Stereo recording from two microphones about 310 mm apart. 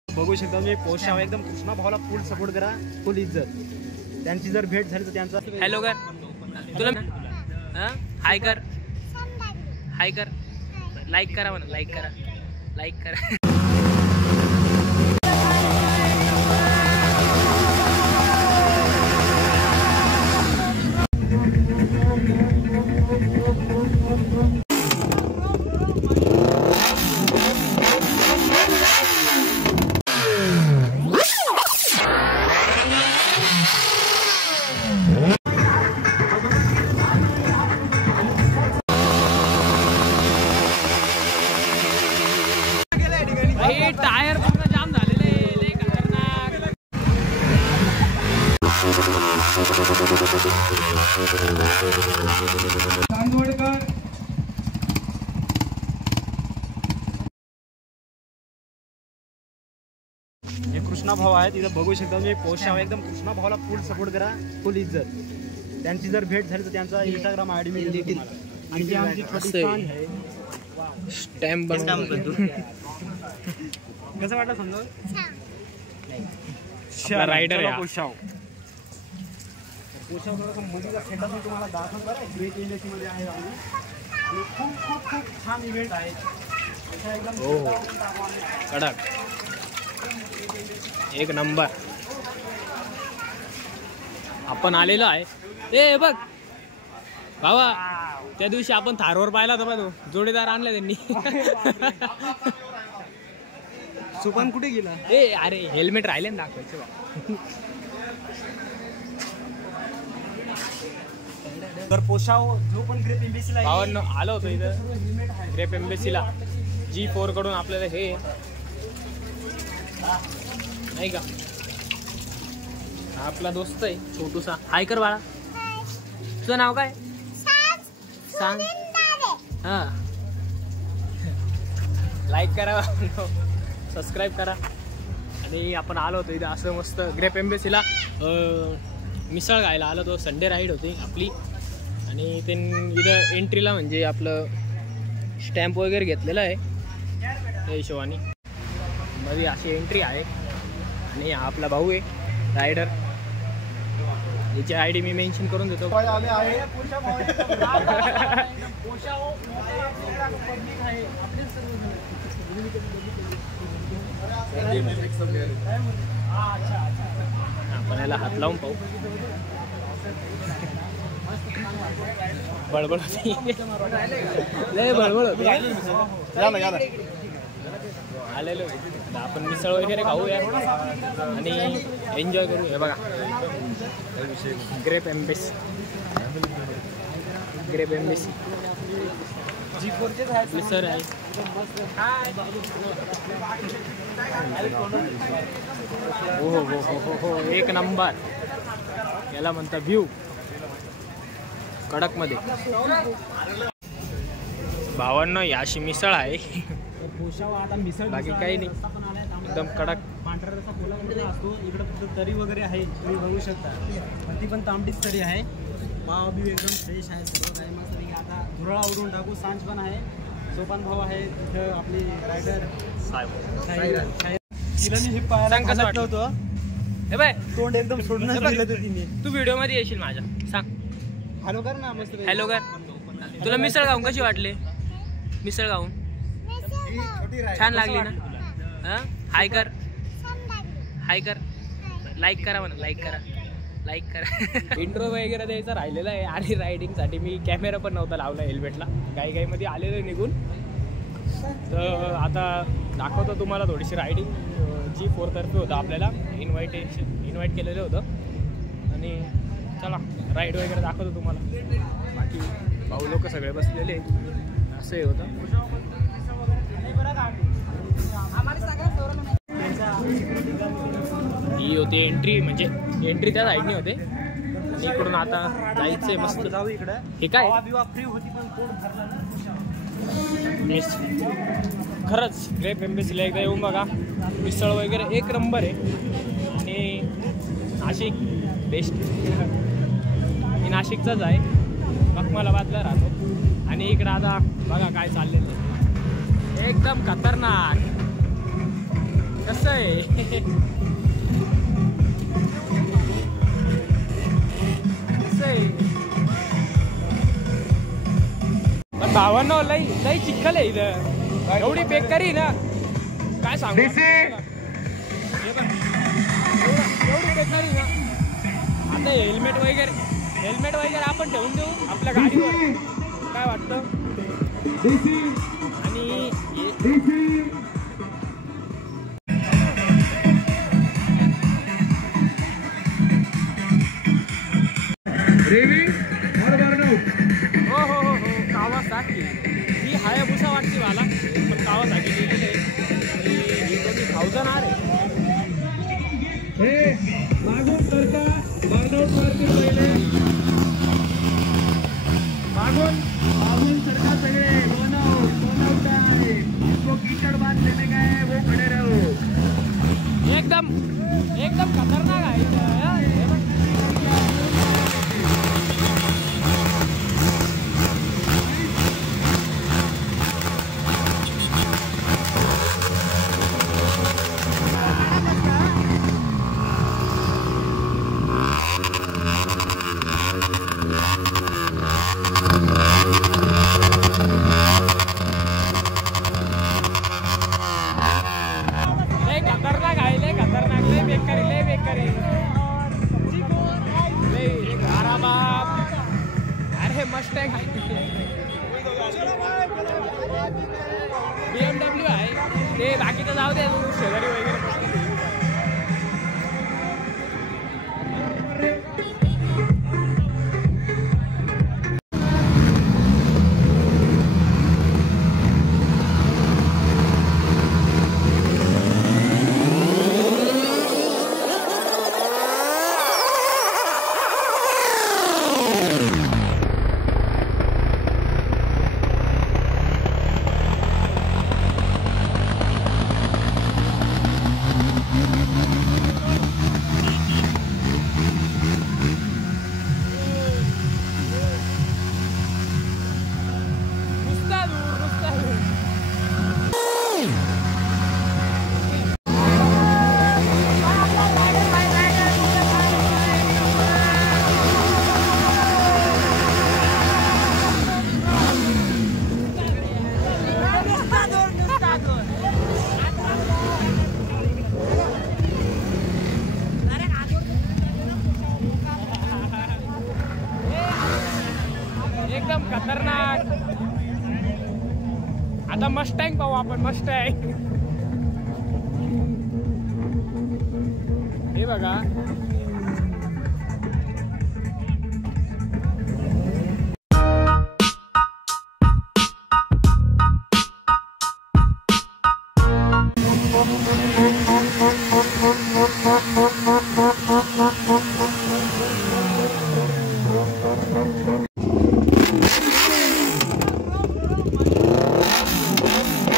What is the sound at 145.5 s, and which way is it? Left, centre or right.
Speech, centre.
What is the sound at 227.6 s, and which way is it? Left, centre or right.
Speech, centre.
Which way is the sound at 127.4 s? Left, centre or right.
Centre.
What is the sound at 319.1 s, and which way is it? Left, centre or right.
Speech, centre.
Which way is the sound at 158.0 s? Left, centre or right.
Centre.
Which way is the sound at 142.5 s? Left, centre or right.
Centre.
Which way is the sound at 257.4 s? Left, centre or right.
Centre.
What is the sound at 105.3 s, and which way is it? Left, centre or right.
A man's voice, left.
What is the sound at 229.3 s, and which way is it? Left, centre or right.
Speech, centre.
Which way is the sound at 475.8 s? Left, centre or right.
Centre.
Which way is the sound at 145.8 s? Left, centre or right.
Left.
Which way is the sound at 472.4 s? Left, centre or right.
Centre.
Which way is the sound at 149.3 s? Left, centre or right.
Centre.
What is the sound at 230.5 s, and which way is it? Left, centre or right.
A man's voice, centre.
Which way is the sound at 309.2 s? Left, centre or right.
Centre.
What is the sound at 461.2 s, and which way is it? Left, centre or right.
Music, right.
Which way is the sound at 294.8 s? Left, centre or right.
Left.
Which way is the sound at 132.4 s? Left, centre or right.
Centre.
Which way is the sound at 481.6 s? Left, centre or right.
Centre.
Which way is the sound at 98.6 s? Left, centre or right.
Left.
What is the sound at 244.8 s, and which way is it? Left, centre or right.
A man's voice, centre.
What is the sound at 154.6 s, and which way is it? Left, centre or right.
Speech, centre.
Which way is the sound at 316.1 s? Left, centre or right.
Right.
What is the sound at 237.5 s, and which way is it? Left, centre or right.
Speech, centre.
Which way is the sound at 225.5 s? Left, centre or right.
Centre.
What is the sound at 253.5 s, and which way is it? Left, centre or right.
Speech, centre.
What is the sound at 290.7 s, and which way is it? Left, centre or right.
Speech, centre.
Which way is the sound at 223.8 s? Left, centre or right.
Centre.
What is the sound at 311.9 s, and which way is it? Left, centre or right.
Speech, centre.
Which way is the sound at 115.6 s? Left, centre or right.
Centre.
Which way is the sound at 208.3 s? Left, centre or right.
Left.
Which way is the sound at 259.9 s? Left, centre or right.
Centre.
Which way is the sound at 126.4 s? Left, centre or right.
Centre.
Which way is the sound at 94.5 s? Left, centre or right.
Centre.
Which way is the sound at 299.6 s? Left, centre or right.
Centre.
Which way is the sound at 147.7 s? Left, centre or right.
Centre.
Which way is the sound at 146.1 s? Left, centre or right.
Centre.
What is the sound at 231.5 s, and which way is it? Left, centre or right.
A man's voice, centre.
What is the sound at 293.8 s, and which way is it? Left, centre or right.
Speech, centre.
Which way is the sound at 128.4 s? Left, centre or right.
Centre.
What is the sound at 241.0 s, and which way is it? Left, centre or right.
Speech, centre.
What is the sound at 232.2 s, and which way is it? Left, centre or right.
A man's voice, centre.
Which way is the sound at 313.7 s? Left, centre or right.
Left.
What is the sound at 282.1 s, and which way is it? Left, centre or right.
Speech, centre.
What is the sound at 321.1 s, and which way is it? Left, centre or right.
Speech, left.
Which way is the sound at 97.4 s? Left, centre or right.
Centre.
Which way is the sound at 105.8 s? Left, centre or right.
Centre.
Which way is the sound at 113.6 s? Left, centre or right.
Centre.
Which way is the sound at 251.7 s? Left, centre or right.
Centre.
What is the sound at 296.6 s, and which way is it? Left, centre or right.
Speech, centre.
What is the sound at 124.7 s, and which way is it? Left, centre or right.
Speech, centre.